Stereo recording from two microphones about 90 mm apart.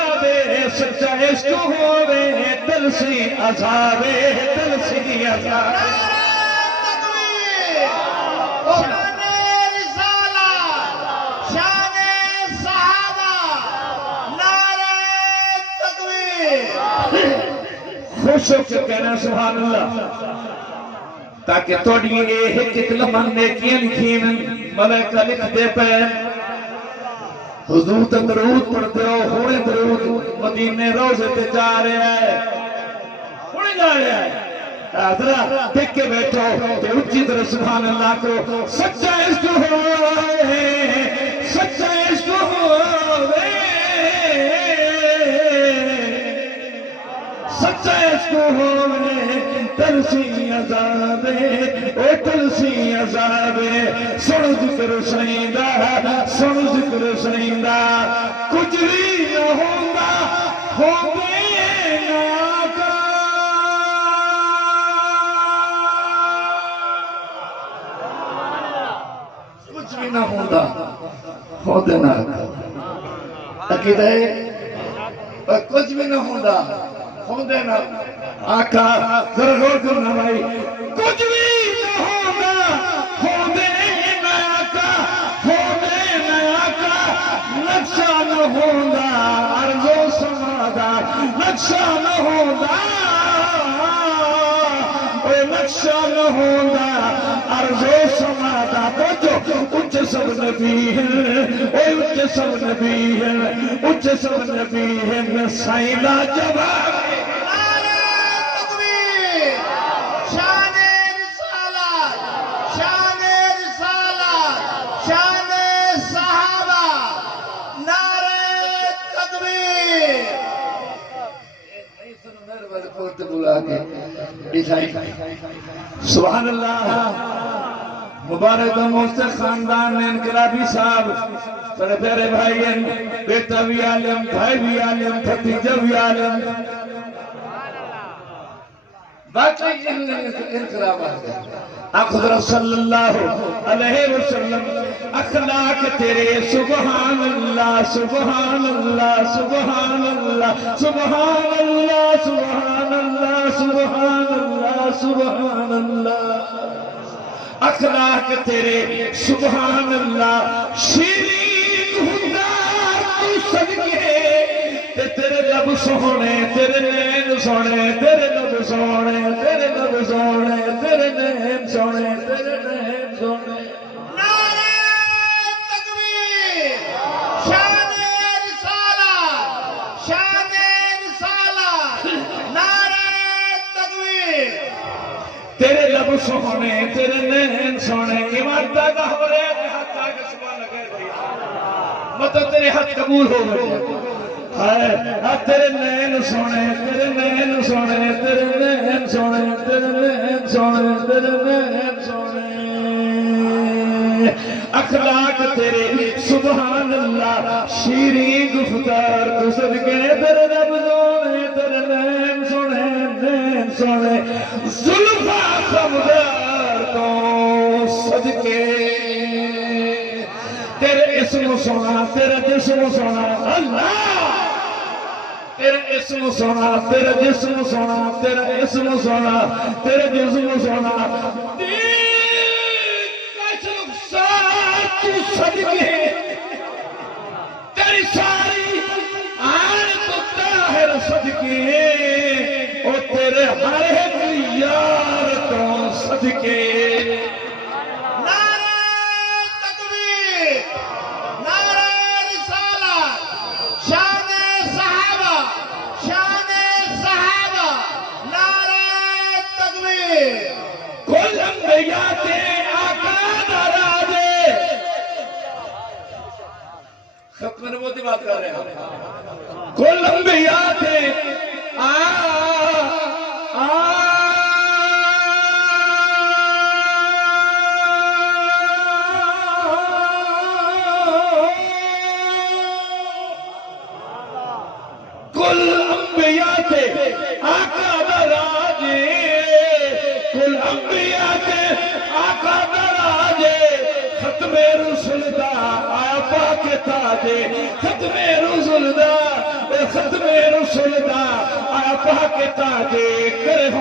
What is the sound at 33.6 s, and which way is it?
A man's voice, 45° right (ahead or behind).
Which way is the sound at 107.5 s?
45° right (ahead or behind).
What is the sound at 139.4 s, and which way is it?
A man's voice, 45° right (ahead or behind).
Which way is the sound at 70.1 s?
45° right (ahead or behind).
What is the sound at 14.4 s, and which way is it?
Music, 45° right (ahead or behind).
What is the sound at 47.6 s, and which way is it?
A man's voice, 45° right (ahead or behind).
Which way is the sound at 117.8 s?
45° right (ahead or behind).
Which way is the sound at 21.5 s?
45° right (ahead or behind).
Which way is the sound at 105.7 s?
45° right (ahead or behind).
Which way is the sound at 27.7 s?
45° right (ahead or behind).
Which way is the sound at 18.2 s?
45° right (ahead or behind).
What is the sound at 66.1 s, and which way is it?
Music, 45° right (ahead or behind).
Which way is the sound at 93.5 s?
50° right (ahead or behind).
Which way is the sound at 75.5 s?
45° right (ahead or behind).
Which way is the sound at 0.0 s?
45° right (ahead or behind).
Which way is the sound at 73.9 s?
45° right (ahead or behind).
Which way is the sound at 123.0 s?
45° right (ahead or behind).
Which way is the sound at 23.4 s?
45° right (ahead or behind).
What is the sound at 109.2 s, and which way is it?
Crowd, 45° right (ahead or behind).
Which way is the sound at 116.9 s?
45° right (ahead or behind).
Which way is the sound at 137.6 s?
5° right (ahead or behind).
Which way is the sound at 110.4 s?
45° right (ahead or behind).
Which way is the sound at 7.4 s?
45° right (ahead or behind).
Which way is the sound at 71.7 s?
45° right (ahead or behind).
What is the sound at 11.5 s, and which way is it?
Female singing, 40° right (ahead or behind).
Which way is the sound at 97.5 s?
45° right (ahead or behind).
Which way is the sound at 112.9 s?
45° right (ahead or behind).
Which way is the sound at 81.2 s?
50° right (ahead or behind).